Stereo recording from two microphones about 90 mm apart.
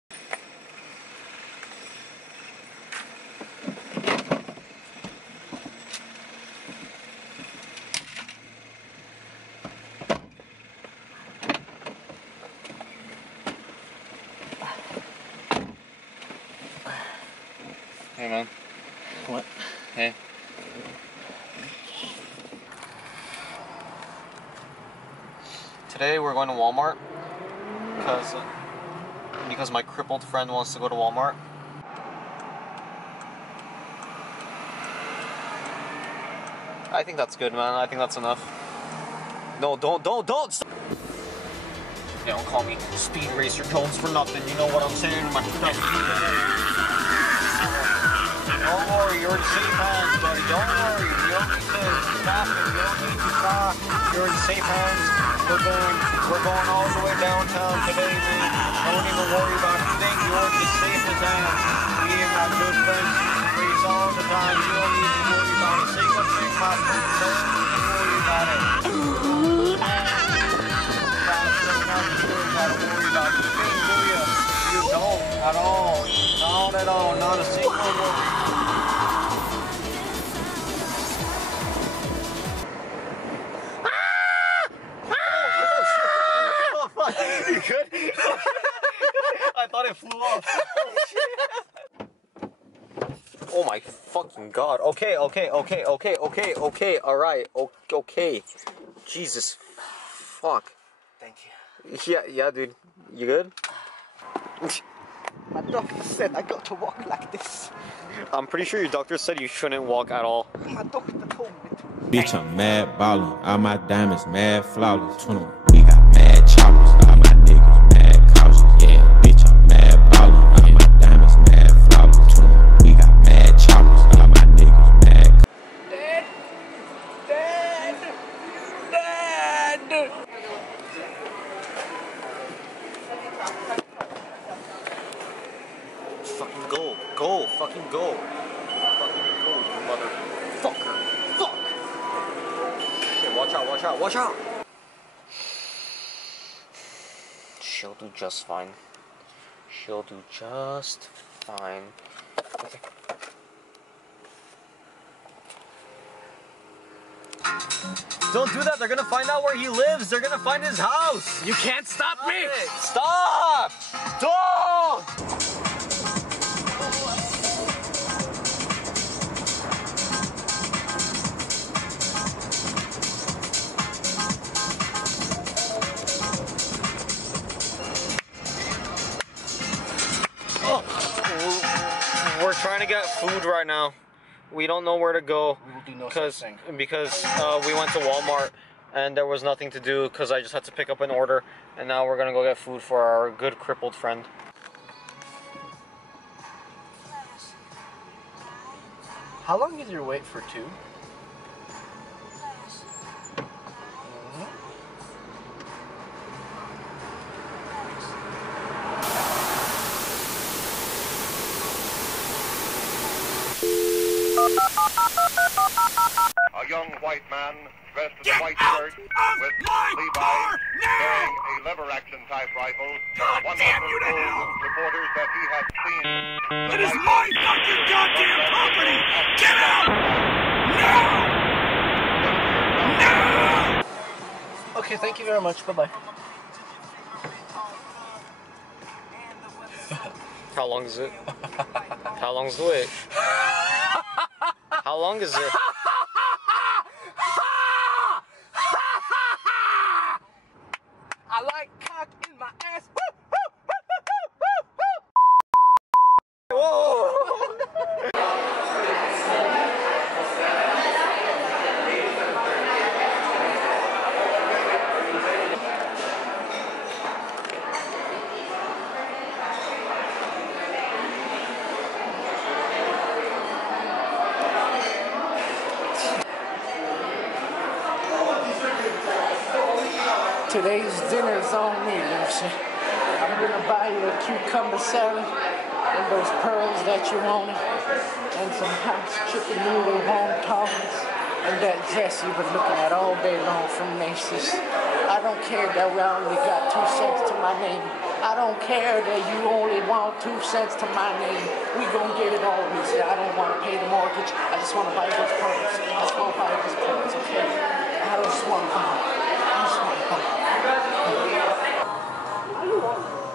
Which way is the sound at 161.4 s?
15° left (ahead or behind).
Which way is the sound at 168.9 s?
25° right (ahead or behind).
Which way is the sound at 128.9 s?
5° right (ahead or behind).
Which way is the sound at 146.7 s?
5° right (ahead or behind).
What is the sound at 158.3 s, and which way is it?
Speech, 10° right (ahead or behind).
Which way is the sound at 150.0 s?
5° right (ahead or behind).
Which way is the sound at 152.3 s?
5° left (ahead or behind).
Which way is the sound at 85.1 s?
Centre (ahead or behind).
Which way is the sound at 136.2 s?
Centre (ahead or behind).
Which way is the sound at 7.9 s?
5° right (ahead or behind).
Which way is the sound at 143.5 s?
5° right (ahead or behind).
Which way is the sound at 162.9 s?
5° right (ahead or behind).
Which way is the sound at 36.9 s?
Centre (ahead or behind).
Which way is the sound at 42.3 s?
Centre (ahead or behind).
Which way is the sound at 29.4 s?
5° right (ahead or behind).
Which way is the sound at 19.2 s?
10° right (ahead or behind).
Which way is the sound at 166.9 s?
25° right (ahead or behind).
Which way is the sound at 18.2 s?
5° right (ahead or behind).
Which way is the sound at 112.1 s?
Centre (ahead or behind).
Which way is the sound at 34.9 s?
5° right (ahead or behind).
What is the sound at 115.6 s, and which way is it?
Music, centre (ahead or behind).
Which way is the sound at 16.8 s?
10° right (ahead or behind).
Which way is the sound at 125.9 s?
5° right (ahead or behind).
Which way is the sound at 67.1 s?
Centre (ahead or behind).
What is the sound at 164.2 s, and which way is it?
Music, 5° right (ahead or behind).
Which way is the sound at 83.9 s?
Centre (ahead or behind).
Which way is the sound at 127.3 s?
5° right (ahead or behind).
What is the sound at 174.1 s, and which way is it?
Music, 30° left (ahead or behind).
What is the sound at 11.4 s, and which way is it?
Vehicle, 15° right (ahead or behind).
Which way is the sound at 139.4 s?
5° left (ahead or behind).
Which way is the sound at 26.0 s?
5° right (ahead or behind).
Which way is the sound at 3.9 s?
10° right (ahead or behind).